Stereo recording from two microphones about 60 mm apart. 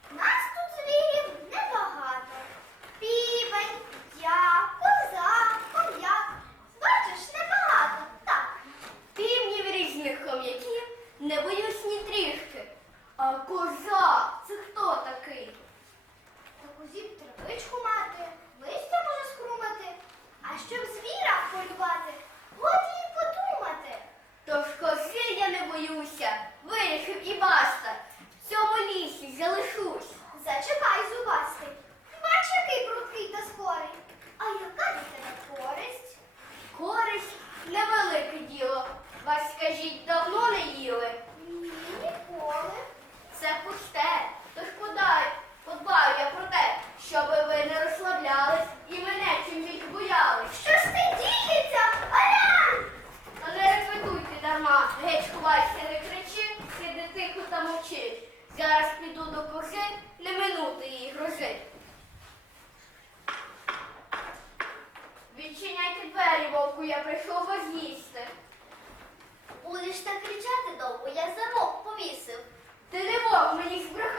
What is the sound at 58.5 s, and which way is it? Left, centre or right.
A woman's voice, centre.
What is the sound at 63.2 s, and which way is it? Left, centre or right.
Ping, centre.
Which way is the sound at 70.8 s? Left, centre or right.
Centre.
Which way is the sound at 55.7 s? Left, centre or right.
Centre.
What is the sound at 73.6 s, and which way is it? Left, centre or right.
A woman's voice, centre.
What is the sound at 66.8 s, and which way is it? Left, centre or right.
A woman's voice, centre.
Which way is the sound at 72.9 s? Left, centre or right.
Centre.